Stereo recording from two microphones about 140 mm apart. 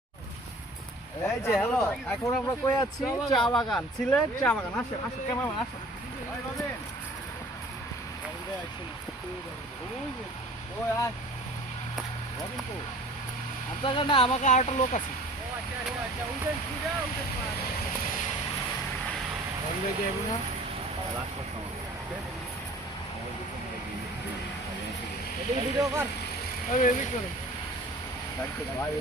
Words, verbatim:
এই যে হ্যালো, এখন আমরা কই আছি? চা বাগান, সিলেট চা বাগান। আসো আসো ক্যামেরাম্যান আসো। আপনার না আমাকে আর একটা লোক আছে। ভিডিও কর।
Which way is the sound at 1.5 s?
5° left (ahead or behind).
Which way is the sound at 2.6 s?
30° left (ahead or behind).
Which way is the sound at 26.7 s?
65° left (ahead or behind).